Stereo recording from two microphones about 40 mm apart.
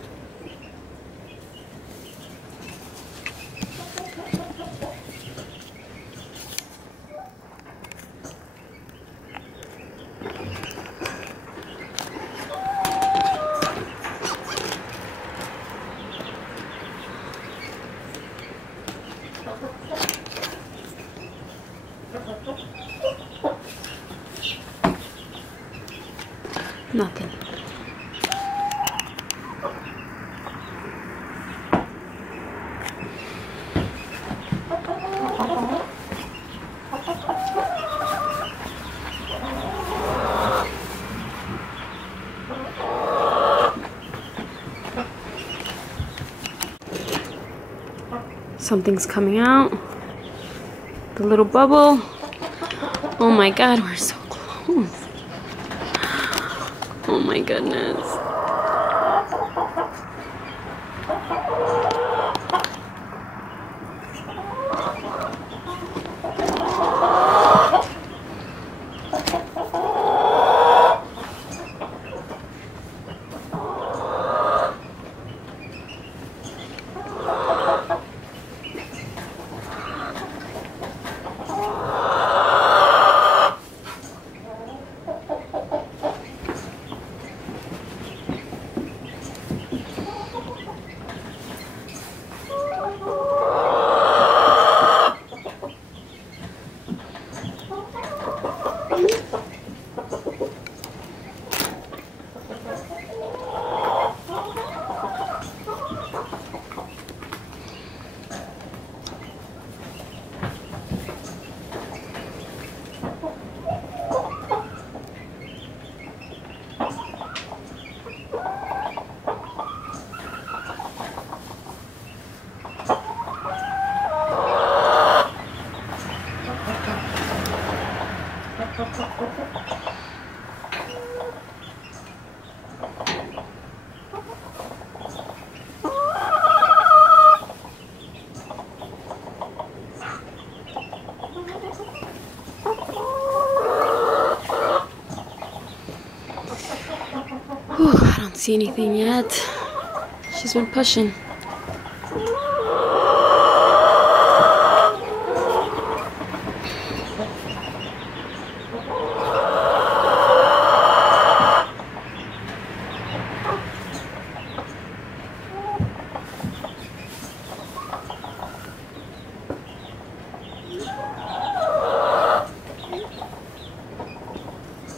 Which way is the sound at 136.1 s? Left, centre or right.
Left.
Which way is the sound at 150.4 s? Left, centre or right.
Centre.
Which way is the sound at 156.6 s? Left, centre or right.
Centre.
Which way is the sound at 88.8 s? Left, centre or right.
Right.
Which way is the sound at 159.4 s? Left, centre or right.
Centre.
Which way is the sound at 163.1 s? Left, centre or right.
Centre.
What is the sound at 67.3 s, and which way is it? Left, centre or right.
Chicken, centre.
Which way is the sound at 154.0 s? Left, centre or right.
Centre.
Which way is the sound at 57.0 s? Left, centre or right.
Centre.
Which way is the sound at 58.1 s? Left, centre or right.
Right.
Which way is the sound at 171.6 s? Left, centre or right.
Centre.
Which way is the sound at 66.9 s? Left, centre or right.
Centre.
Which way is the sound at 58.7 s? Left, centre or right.
Right.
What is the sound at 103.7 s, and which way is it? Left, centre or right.
Chicken, centre.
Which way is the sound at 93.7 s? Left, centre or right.
Left.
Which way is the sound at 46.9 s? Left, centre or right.
Centre.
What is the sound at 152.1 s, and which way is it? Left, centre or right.
Chicken, centre.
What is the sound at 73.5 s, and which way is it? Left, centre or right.
Vehicle, centre.